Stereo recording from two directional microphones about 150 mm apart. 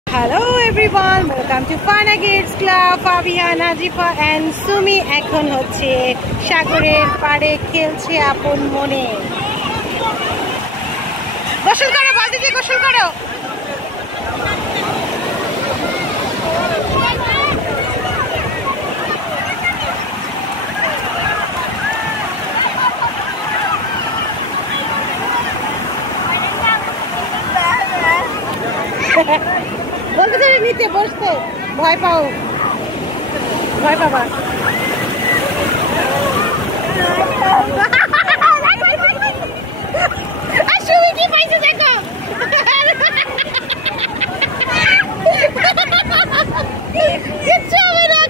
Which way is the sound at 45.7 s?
35° right (ahead or behind).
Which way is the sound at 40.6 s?
25° right (ahead or behind).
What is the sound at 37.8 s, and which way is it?
Chatter, 5° left (ahead or behind).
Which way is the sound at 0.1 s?
10° right (ahead or behind).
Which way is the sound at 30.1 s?
55° right (ahead or behind).